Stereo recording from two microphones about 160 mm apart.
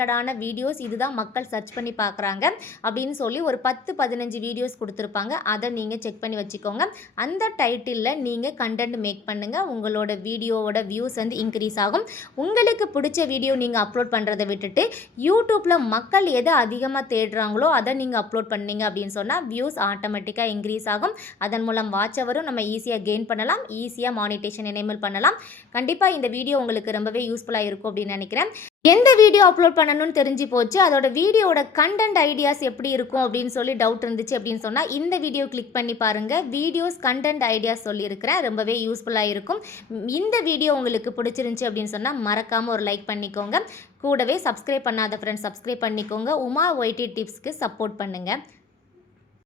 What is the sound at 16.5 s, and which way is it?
A woman's voice, 15° left (ahead or behind).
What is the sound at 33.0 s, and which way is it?
A woman's voice, 15° left (ahead or behind).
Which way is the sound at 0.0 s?
15° left (ahead or behind).